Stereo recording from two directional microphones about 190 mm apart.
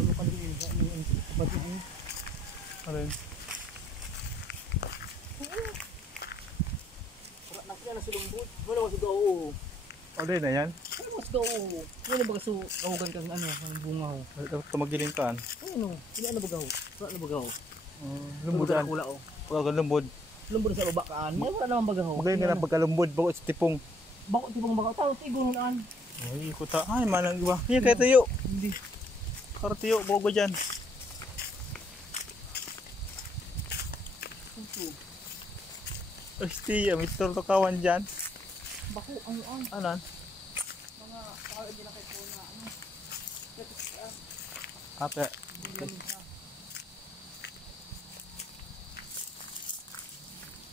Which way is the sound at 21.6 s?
30° right (ahead or behind).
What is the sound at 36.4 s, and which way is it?
Speech, 5° right (ahead or behind).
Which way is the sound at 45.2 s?
60° left (ahead or behind).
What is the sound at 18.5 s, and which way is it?
Speech, 10° right (ahead or behind).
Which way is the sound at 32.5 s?
60° left (ahead or behind).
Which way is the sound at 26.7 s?
5° right (ahead or behind).